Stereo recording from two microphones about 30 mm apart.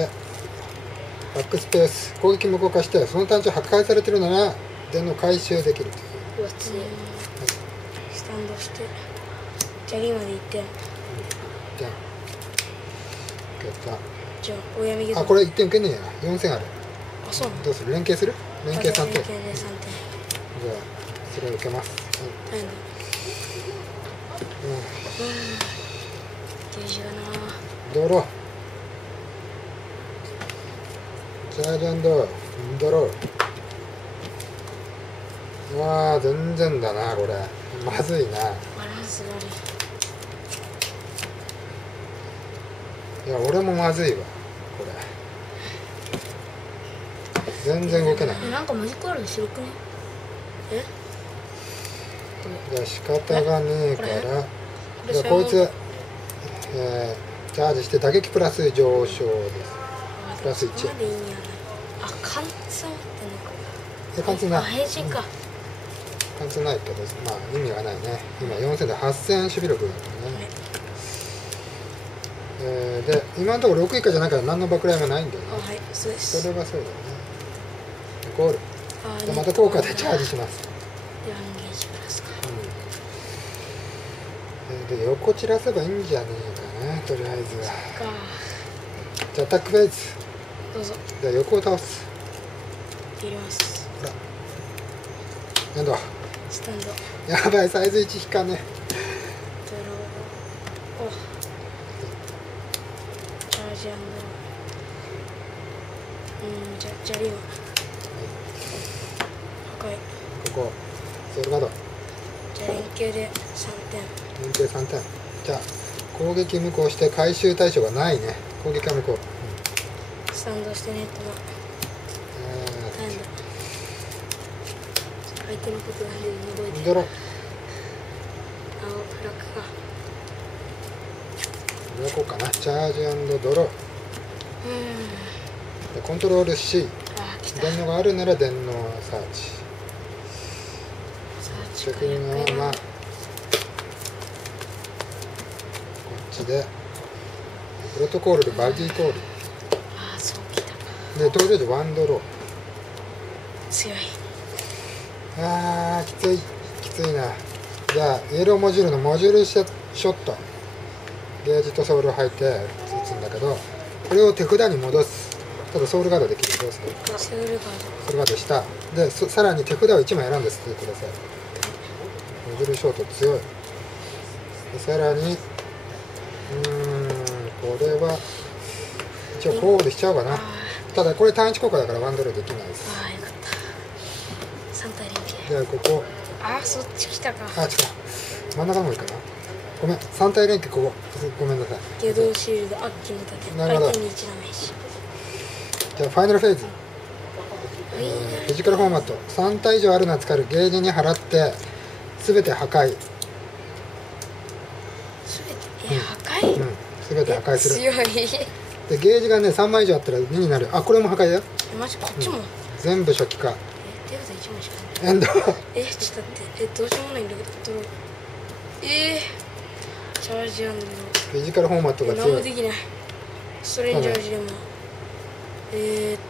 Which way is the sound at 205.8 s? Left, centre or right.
Right.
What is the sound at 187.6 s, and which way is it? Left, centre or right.
Speech, centre.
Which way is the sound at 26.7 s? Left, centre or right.
Right.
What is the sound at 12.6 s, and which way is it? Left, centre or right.
Scissors, centre.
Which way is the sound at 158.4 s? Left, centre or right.
Centre.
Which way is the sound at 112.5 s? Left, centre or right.
Right.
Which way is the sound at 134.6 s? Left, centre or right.
Right.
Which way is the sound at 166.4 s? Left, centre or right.
Centre.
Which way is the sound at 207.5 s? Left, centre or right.
Centre.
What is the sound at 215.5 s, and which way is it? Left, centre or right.
Speech, right.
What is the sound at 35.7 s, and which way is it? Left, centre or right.
Speech, centre.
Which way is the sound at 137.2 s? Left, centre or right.
Right.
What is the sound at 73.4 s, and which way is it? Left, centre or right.
Speech, centre.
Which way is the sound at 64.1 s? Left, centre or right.
Centre.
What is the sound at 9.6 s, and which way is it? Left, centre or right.
Speech, centre.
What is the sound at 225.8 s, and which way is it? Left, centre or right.
Speech, centre.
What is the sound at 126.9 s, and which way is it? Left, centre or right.
Speech, centre.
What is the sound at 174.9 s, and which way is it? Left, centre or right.
Speech, centre.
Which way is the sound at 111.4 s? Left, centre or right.
Centre.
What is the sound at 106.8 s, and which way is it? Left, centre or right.
Speech, centre.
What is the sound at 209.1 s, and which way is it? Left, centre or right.
Speech, centre.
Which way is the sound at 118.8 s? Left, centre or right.
Centre.